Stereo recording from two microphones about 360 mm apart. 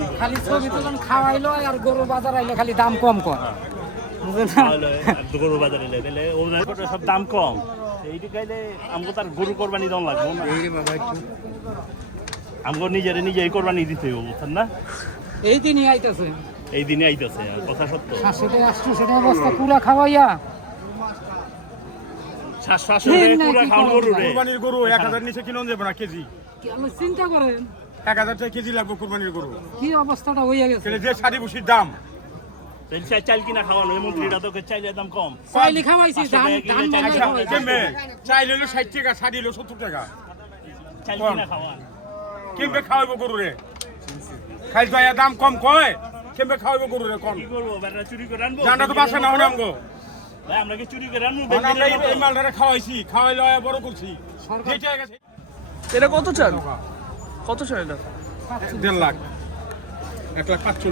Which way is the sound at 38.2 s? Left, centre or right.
Left.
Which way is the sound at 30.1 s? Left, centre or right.
Right.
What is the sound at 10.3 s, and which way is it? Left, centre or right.
Speech, left.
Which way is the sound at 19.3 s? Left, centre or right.
Centre.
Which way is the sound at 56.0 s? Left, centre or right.
Centre.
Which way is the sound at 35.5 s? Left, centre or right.
Centre.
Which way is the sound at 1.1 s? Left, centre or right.
Centre.